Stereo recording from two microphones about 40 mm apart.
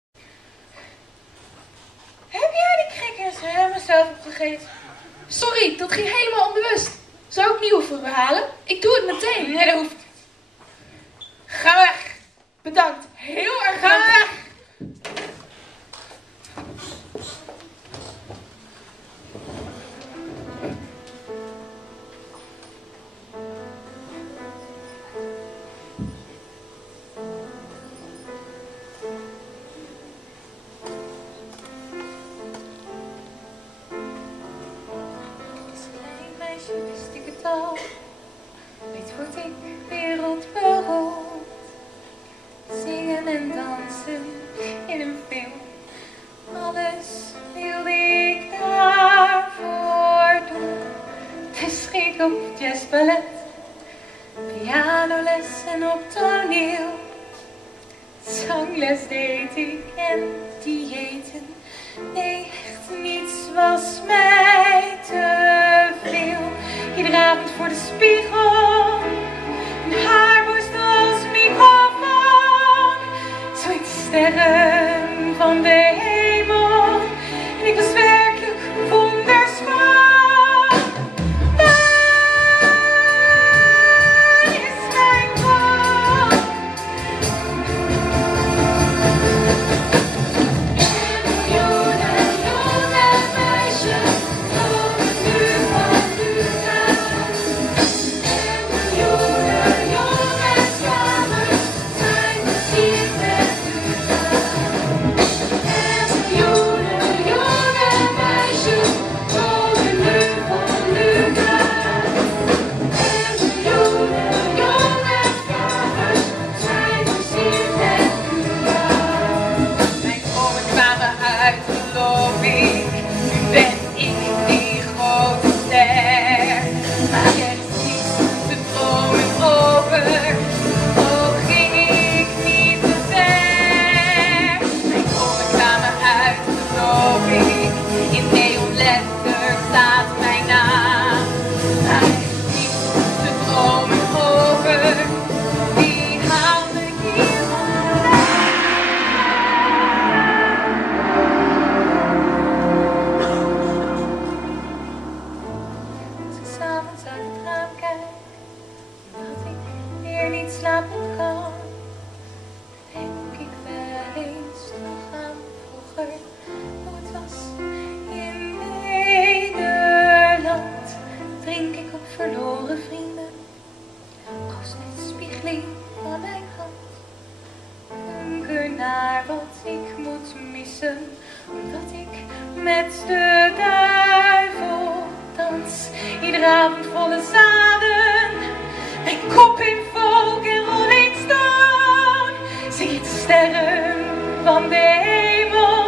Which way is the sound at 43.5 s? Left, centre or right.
Centre.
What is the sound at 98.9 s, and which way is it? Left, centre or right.
Music, left.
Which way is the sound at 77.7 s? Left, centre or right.
Centre.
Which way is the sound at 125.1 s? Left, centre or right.
Centre.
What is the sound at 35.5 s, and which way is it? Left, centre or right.
Music, centre.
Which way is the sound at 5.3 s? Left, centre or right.
Left.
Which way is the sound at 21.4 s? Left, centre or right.
Centre.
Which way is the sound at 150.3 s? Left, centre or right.
Centre.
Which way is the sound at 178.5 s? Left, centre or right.
Centre.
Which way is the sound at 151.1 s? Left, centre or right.
Right.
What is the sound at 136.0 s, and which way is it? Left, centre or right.
Music, centre.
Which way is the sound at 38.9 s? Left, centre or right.
Centre.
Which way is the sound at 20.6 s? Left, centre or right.
Left.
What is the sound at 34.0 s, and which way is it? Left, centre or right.
Music, centre.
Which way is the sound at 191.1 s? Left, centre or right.
Centre.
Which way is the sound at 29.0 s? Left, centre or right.
Centre.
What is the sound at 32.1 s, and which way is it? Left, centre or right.
Music, right.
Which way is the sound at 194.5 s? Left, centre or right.
Left.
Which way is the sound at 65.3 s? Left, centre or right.
Centre.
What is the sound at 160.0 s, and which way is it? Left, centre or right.
Music, centre.